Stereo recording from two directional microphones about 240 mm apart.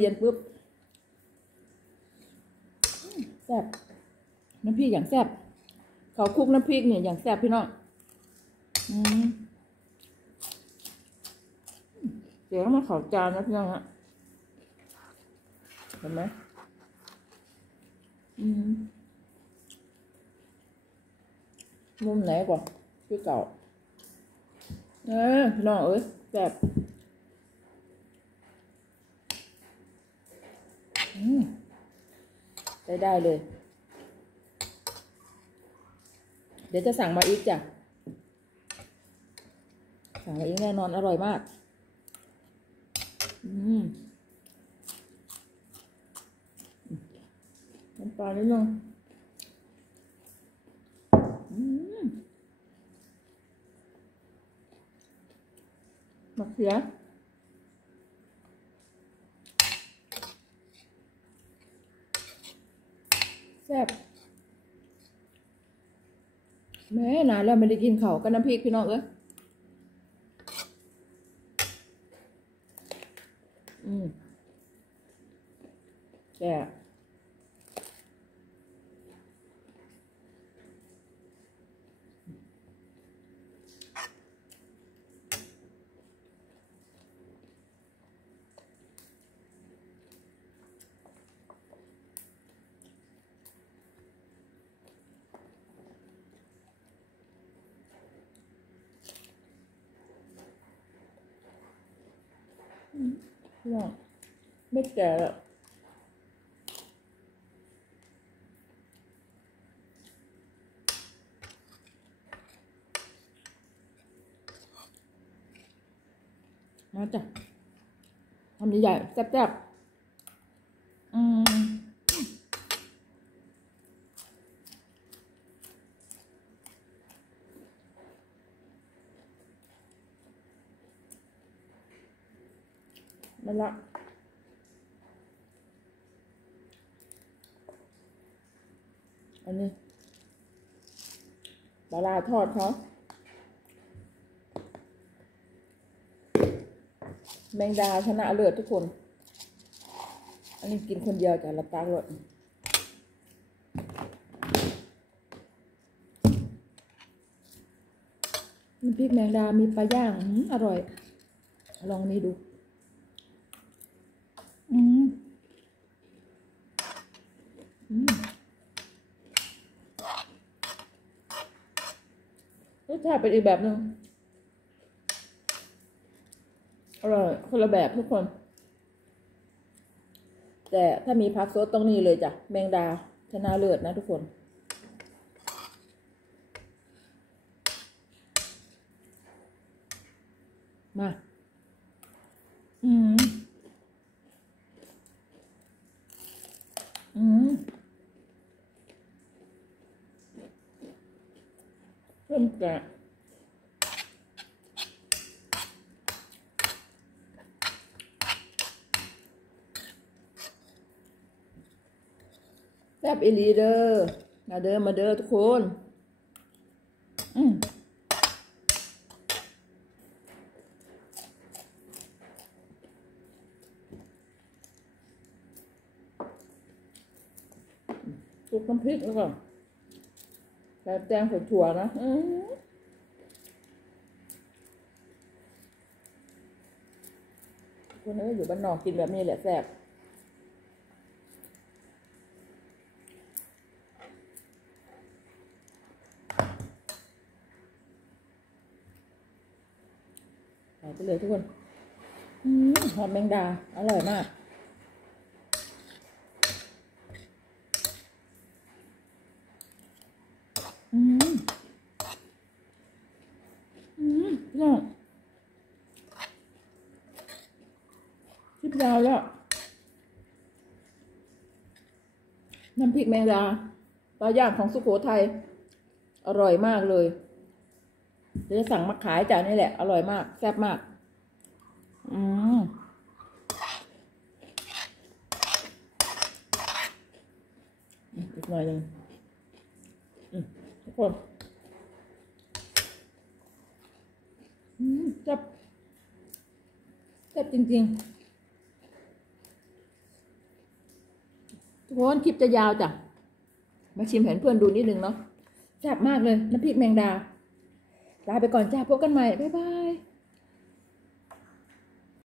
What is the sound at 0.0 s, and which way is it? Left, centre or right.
Speech, centre.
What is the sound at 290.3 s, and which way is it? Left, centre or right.
Speech, left.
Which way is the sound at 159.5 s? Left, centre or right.
Centre.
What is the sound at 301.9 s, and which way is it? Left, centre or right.
A woman's voice, centre.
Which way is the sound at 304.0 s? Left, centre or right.
Centre.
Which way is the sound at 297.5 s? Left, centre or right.
Centre.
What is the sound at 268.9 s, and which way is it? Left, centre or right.
A woman's voice, centre.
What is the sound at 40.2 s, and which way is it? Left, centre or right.
Speech, centre.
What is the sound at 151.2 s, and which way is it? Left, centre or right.
A woman's voice, centre.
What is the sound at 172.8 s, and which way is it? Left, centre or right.
A woman's voice, centre.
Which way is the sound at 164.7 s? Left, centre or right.
Centre.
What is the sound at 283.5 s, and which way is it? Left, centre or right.
Cutlery, centre.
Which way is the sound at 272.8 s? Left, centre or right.
Centre.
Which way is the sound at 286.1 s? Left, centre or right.
Centre.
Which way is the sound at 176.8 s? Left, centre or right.
Centre.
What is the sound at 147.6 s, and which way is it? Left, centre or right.
Speech, centre.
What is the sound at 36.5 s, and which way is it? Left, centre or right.
Cap gun, centre.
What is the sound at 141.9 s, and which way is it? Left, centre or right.
Speech, centre.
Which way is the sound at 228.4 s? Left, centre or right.
Centre.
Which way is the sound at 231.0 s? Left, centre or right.
Centre.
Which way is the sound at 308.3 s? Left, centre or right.
Centre.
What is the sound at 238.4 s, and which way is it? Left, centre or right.
Speech, centre.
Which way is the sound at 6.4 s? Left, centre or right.
Centre.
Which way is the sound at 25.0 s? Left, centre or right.
Centre.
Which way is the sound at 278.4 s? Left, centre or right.
Centre.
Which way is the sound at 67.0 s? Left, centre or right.
Centre.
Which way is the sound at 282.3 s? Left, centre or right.
Centre.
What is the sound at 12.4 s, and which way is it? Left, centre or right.
A woman's voice, centre.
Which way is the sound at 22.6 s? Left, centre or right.
Centre.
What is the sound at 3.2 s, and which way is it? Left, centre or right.
Dishes, centre.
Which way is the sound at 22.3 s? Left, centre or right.
Centre.